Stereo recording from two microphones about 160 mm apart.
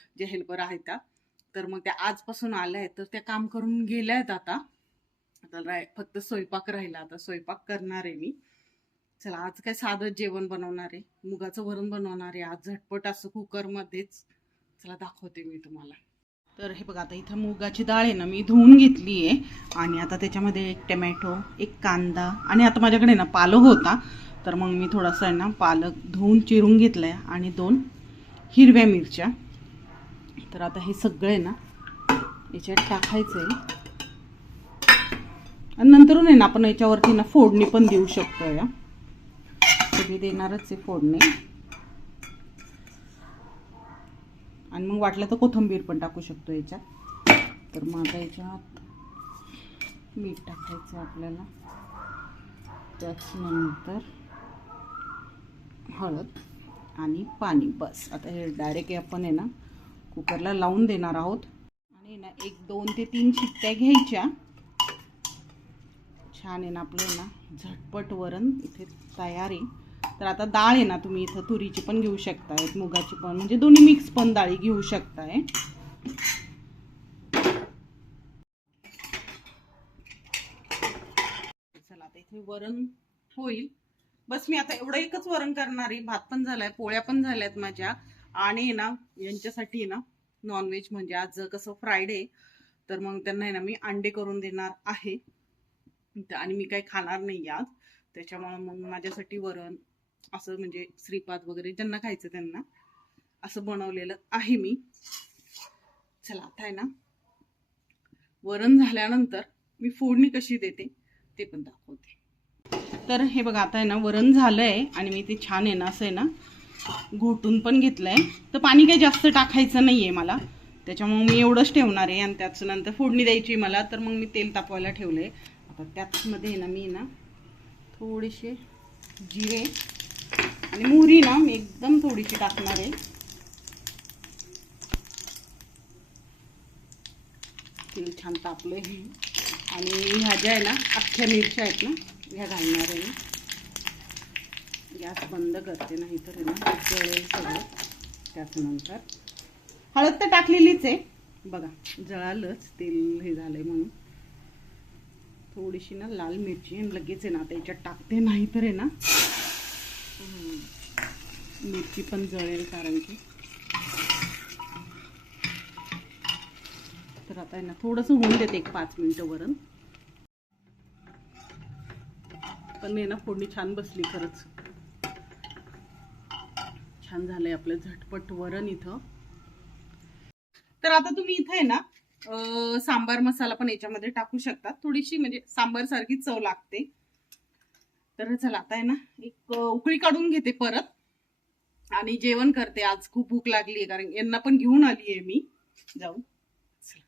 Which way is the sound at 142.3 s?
Centre (ahead or behind).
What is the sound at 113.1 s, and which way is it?
Speech, 5° left (ahead or behind).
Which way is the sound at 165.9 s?
Centre (ahead or behind).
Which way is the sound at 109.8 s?
10° left (ahead or behind).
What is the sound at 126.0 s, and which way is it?
Cutlery, 10° right (ahead or behind).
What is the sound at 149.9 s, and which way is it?
Speech, 20° right (ahead or behind).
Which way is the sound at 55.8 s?
15° right (ahead or behind).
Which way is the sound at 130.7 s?
10° right (ahead or behind).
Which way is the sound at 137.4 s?
15° left (ahead or behind).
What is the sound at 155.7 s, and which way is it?
Speech, 5° right (ahead or behind).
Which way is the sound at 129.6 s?
10° left (ahead or behind).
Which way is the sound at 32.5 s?
5° right (ahead or behind).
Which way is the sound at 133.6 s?
15° left (ahead or behind).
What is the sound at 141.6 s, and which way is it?
Speech, 10° left (ahead or behind).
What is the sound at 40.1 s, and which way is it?
Speech, 10° right (ahead or behind).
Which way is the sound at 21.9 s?
Centre (ahead or behind).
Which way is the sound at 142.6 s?
15° left (ahead or behind).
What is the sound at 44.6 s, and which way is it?
Speech, 5° right (ahead or behind).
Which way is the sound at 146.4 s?
10° left (ahead or behind).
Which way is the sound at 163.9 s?
15° left (ahead or behind).